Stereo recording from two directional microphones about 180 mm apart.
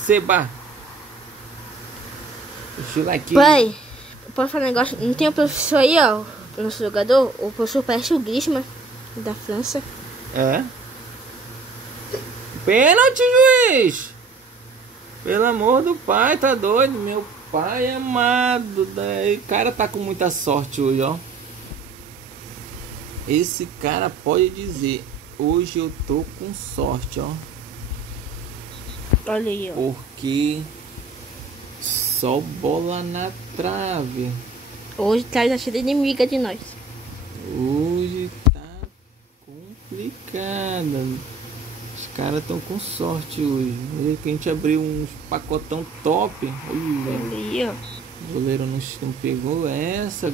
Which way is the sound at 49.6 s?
45° right (ahead or behind).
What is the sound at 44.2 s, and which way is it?
Speech, 45° right (ahead or behind).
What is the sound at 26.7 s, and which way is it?
Speech, 60° right (ahead or behind).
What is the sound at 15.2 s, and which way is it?
Speech, 45° right (ahead or behind).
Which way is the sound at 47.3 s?
5° left (ahead or behind).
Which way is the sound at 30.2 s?
30° right (ahead or behind).